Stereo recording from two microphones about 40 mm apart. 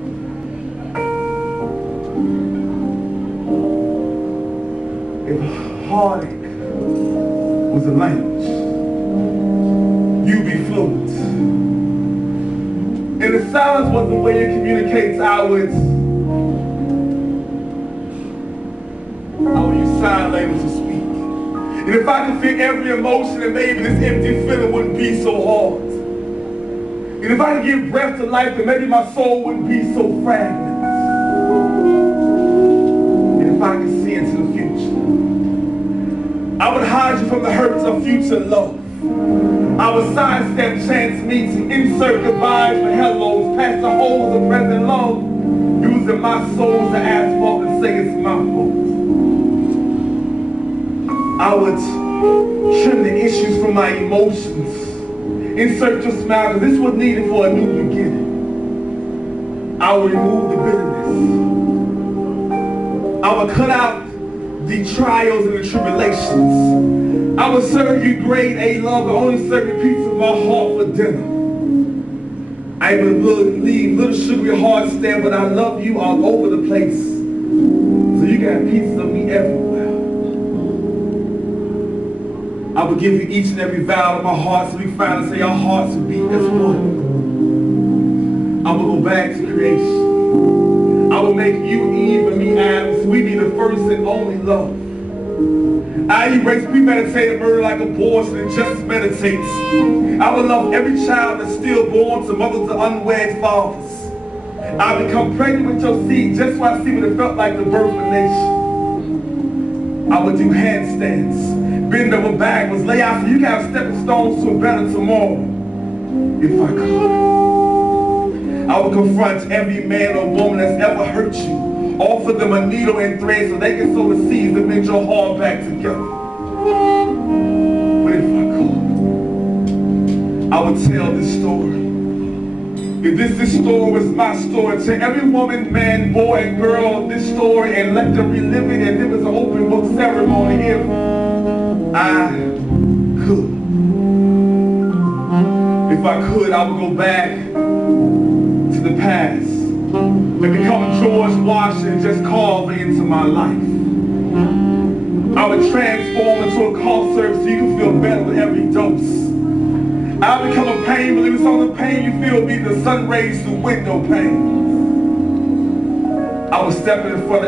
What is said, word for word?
If heartache was a language, you'd be fluent. And the silence was the way it communicates outwards. I would use sign language to speak. And if I could feel every emotion, then maybe this empty feeling wouldn't be so hard. And if I could give breath to life, then maybe my soul wouldn't be so fragmented. And if I could see into the future, I would hide you from the hurts of future love. I would sidestep chance meeting, insert goodbyes for hellos, past the holes of present love, using my soul as asphalt and say it's my fault. I would trim the issues from my emotions, insert your smile, because this was needed for a new beginning. I would remove the bitterness. I would cut out the trials and the tribulations. I would serve you grade A love, but only serve you piece of my heart for dinner. I would leave little sugary hearts there, but I love you all over the place. So you can have pieces of me everywhere. I would give you each and every vow of my heart so we finally say our hearts would beat as one. I would go back to creation. I will make you Eve and me Adam, so we be the first and only love. I erase premeditated murder like abortion and just meditates. I will love every child that's still born to mothers of unwed fathers. I become pregnant with your seed just so I see what it felt like to birth a nation. I would do handstands, bend over backwards, lay out so you can have stepping stones to a better tomorrow. If I could, I would confront every man or woman that's ever hurt you. Offer them a needle and thread so they can sow the seeds and mend your heart back together. But if I could, I would tell this story. If this, this story was my story, to every woman, man, boy, and girl, this story, and let them relive it as if it was an open book ceremony if I could. If I could, I would go back to the past and become George Washington, just carve it into my life. I would transform into a cough syrup so you can feel better with every dose. I become a pain reliever, so the pain you feel be the sun rays through window pane. I would step in front of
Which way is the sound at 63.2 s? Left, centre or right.
Centre.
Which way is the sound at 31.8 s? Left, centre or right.
Centre.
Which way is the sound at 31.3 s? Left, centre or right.
Centre.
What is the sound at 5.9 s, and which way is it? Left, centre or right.
Speech, left.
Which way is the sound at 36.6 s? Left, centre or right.
Centre.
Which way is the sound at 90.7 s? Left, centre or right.
Centre.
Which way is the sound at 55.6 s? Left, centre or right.
Centre.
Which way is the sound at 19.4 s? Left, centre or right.
Centre.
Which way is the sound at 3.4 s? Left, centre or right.
Centre.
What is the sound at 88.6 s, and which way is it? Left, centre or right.
Speech, right.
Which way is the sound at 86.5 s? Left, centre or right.
Centre.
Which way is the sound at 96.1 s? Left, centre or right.
Centre.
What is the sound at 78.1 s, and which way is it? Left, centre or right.
Speech, right.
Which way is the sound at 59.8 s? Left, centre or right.
Centre.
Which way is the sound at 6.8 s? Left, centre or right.
Left.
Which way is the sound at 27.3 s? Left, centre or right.
Centre.